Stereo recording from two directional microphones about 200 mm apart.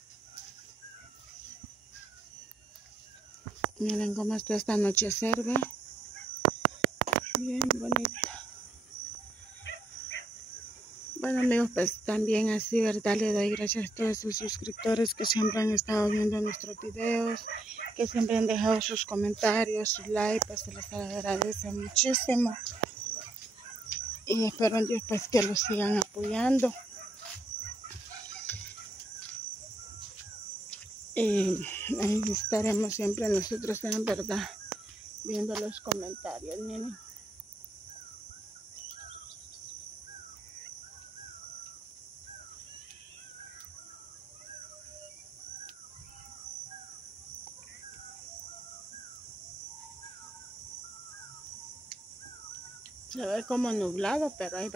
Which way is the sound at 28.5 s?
10° left (ahead or behind).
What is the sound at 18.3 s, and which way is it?
Speech, 5° right (ahead or behind).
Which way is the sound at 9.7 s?
60° left (ahead or behind).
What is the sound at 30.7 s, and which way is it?
Speech, 5° left (ahead or behind).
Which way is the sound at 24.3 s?
15° left (ahead or behind).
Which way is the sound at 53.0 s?
Centre (ahead or behind).